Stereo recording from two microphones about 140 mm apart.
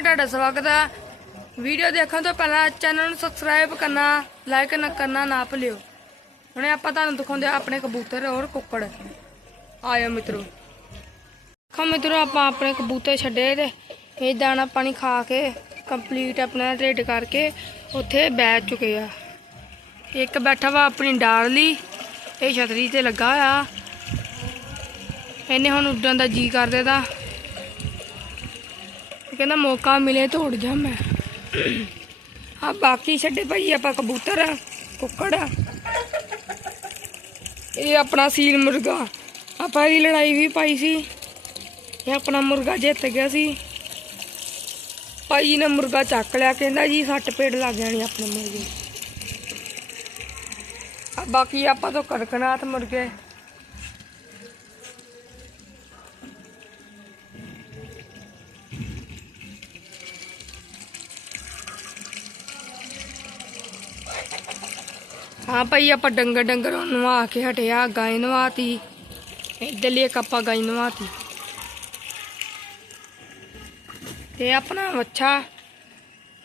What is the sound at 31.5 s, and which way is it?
Speech, 10° left (ahead or behind).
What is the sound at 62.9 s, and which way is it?
Water, 75° right (ahead or behind).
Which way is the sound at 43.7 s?
45° right (ahead or behind).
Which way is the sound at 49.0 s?
50° right (ahead or behind).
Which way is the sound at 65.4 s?
5° right (ahead or behind).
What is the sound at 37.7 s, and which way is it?
Speech, 5° right (ahead or behind).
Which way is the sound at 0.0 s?
Centre (ahead or behind).